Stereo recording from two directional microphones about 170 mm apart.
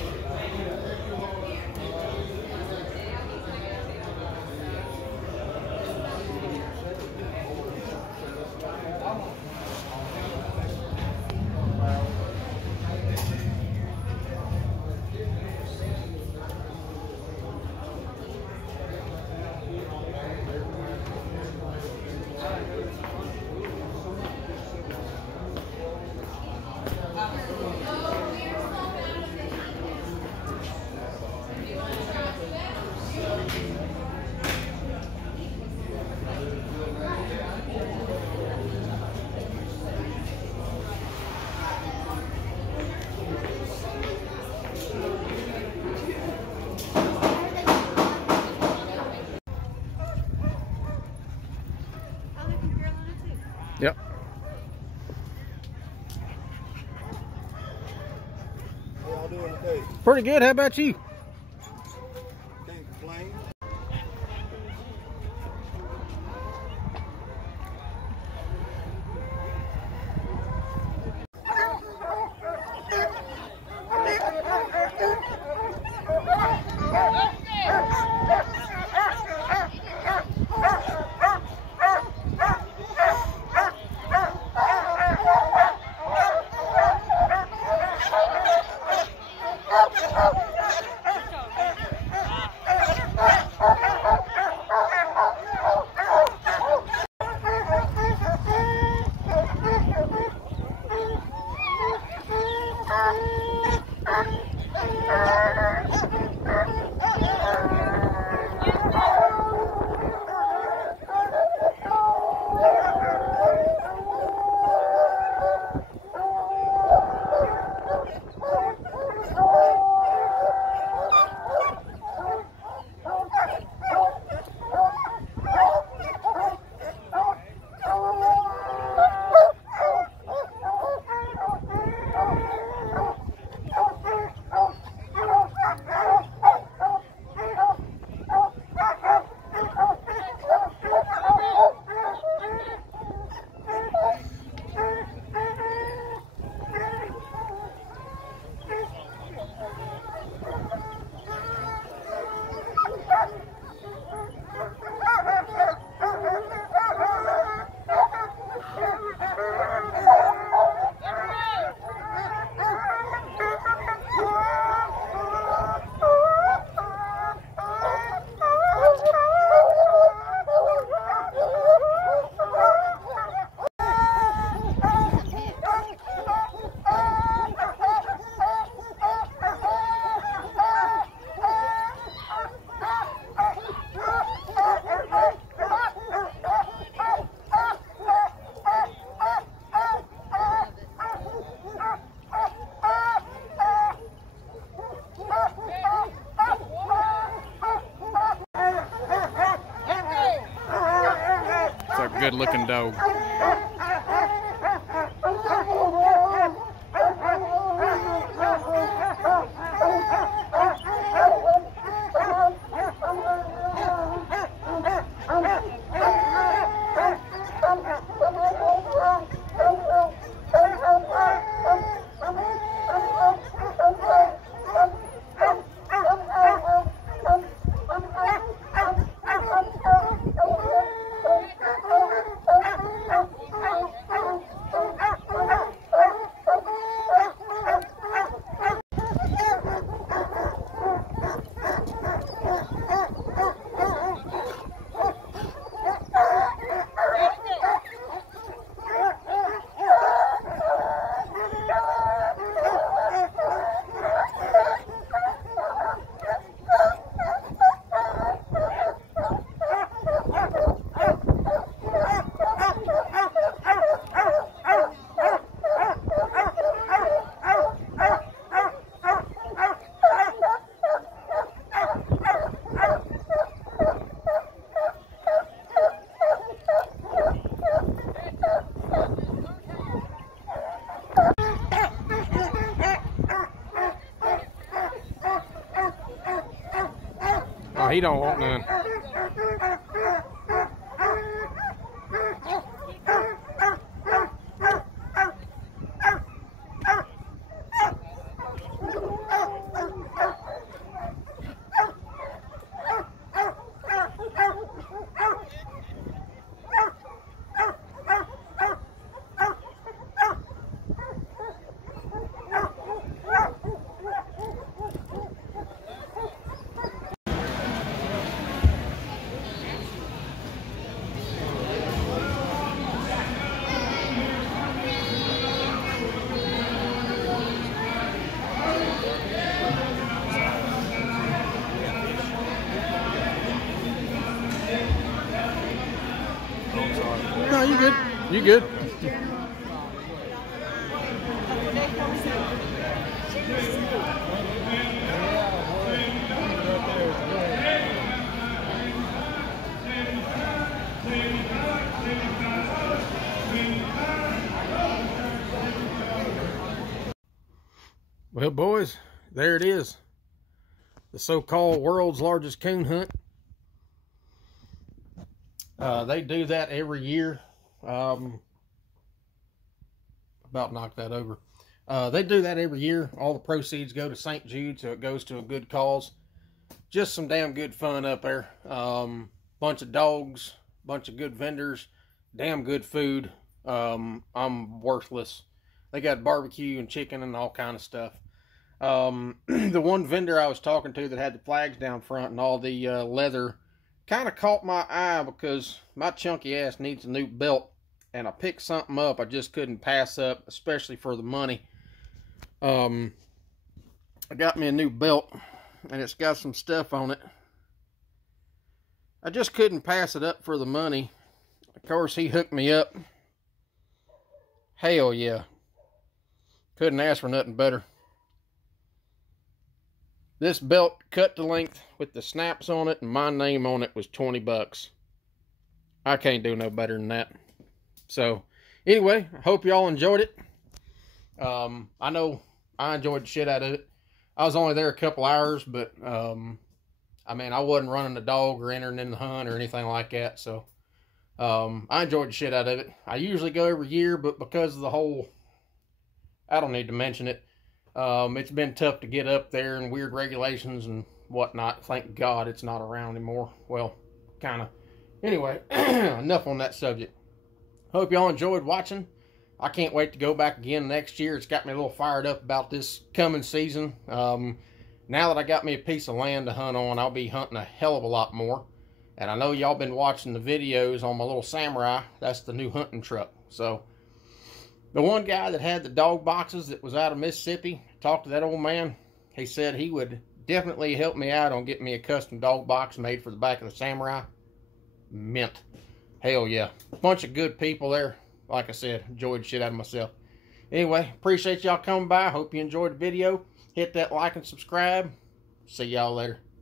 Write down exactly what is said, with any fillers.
Yep. How y'all doing today? Pretty good. How about you? Can't complain. Good looking dog. Oh, he don't want none. No, you good. You good. Well, boys, there it is. The so-called world's largest coon hunt. Uh, they do that every year. Um, about knocked that over. Uh, they do that every year. All the proceeds go to Saint Jude, so it goes to a good cause. Just some damn good fun up there. Um, bunch of dogs, bunch of good vendors, damn good food. Um, I'm worthless. They got barbecue and chicken and all kind of stuff. Um, the one vendor I was talking to that had the flags down front and all the uh, leather kind of caught my eye because my chunky ass needs a new belt, and I picked something up I just couldn't pass up, especially for the money. Um, I got me a new belt, and it's got some stuff on it. I just couldn't pass it up for the money. Of course, he hooked me up. Hell yeah. Couldn't ask for nothing better. This belt, cut to length with the snaps on it and my name on it, was twenty bucks. I can't do no better than that. So, anyway, I hope y'all enjoyed it. Um, I know I enjoyed the shit out of it. I was only there a couple hours, but, um, I mean, I wasn't running the dog or entering in the hunt or anything like that. So, um, I enjoyed the shit out of it. I usually go every year, but because of the whole, I don't need to mention it. Um, it's been tough to get up there and weird regulations and whatnot. Thank God it's not around anymore. Well, kind of. Anyway, enough on that subject. Hope y'all enjoyed watching. I can't wait to go back again next year. It's got me a little fired up about this coming season. Um, now that I got me a piece of land to hunt on, I'll be hunting a hell of a lot more. And I know y'all been watching the videos on my little Samurai. That's the new hunting truck. So, the one guy that had the dog boxes that was out of Mississippi, talked to that old man. He said he would definitely help me out on getting me a custom dog box made for the back of the Samurai. Mint. Hell yeah. Bunch of good people there. Like I said, enjoyed shit out of myself. Anyway, appreciate y'all coming by. Hope you enjoyed the video. Hit that like and subscribe. See y'all later.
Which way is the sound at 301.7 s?
25° left (ahead or behind).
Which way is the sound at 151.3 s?
35° right (ahead or behind).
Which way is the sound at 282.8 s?
30° left (ahead or behind).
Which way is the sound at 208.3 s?
5° left (ahead or behind).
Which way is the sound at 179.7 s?
Centre (ahead or behind).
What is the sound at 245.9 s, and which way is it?
Dog, 25° left (ahead or behind).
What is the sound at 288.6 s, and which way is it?
Bow-wow, 45° left (ahead or behind).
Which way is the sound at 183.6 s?
25° left (ahead or behind).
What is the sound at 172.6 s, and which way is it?
Fowl, 15° left (ahead or behind).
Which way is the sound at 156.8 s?
20° left (ahead or behind).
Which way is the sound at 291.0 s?
50° left (ahead or behind).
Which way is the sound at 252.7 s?
10° left (ahead or behind).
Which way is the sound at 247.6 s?
30° left (ahead or behind).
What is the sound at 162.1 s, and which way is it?
Dog, 30° left (ahead or behind).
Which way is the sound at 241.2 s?
25° left (ahead or behind).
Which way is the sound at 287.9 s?
5° left (ahead or behind).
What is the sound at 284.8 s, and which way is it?
Dog, 30° left (ahead or behind).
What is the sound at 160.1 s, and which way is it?
Dog, 15° right (ahead or behind).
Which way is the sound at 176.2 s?
Centre (ahead or behind).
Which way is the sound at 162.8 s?
Centre (ahead or behind).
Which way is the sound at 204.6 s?
5° left (ahead or behind).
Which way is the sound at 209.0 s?
10° left (ahead or behind).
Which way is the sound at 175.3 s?
50° right (ahead or behind).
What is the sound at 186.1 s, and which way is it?
Dog, 15° left (ahead or behind).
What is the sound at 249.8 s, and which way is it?
Dog, 5° left (ahead or behind).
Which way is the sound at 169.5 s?
30° right (ahead or behind).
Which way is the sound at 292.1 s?
50° left (ahead or behind).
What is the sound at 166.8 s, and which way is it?
Chicken, centre (ahead or behind).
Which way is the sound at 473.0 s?
Centre (ahead or behind).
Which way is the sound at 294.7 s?
15° left (ahead or behind).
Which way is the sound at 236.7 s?
30° left (ahead or behind).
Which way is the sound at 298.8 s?
20° left (ahead or behind).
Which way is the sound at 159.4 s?
Centre (ahead or behind).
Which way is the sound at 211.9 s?
40° left (ahead or behind).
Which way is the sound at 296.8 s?
15° left (ahead or behind).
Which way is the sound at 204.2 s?
35° left (ahead or behind).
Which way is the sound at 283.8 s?
50° left (ahead or behind).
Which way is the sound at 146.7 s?
50° left (ahead or behind).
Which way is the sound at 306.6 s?
30° left (ahead or behind).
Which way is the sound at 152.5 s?
20° left (ahead or behind).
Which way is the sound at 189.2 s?
Centre (ahead or behind).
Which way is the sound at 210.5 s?
5° left (ahead or behind).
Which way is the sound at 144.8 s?
45° left (ahead or behind).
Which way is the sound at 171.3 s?
25° right (ahead or behind).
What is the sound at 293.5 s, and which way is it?
Bow-wow, 25° left (ahead or behind).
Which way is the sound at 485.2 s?
5° left (ahead or behind).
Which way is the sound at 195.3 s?
5° right (ahead or behind).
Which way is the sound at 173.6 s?
Centre (ahead or behind).